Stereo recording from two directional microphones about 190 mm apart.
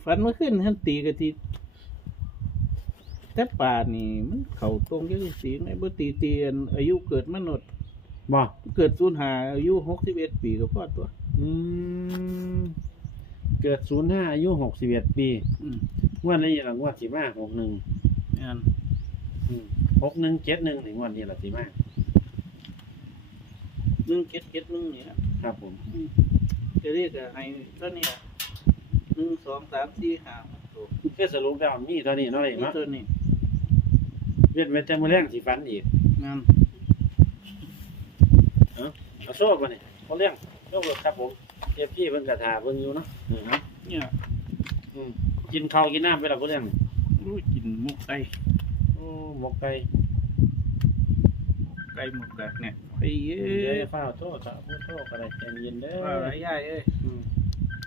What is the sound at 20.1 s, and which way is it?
Speech, 50° left (ahead or behind).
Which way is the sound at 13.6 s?
50° left (ahead or behind).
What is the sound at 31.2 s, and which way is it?
Speech, 50° left (ahead or behind).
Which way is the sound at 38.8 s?
45° left (ahead or behind).